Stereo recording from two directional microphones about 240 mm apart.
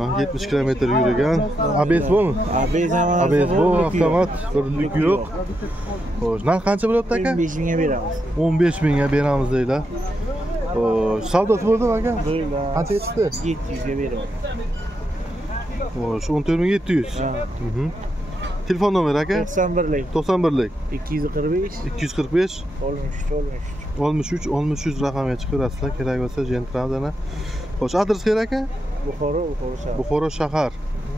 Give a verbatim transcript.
yetmish kilometr yurgan. A B S bormi? A B S ham A B S bor, avtomat, bir luk yo'q. Xo'sh, narx qancha bo'lyapti aka? o'n besh mingga beramiz. o'n besh mingga beramiz deylar. Xo'sh, savdosi bo'ldimi aka? Bo'ldi. Qanchaga chiqdi? yetti yuzga beraman. Xo'sh, o'n to'rt ming yetti yuz. Mhm. Telefon nomeri aka? to'qson birlik. to'qson birlik. ikki yuz qirq besh. ikki yuz qirq besh. oltmish uch oltmish uch. oltmish uch raqamga chiqarasizlar, kerak bo'lsa jentrani. Xo'sh, adres qayerda aka? Buxoro, Buxoro shahar. Buxoro shahar.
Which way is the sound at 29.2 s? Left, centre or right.
Right.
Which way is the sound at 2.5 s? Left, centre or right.
Right.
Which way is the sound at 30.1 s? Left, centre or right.
Centre.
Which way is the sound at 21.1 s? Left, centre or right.
Right.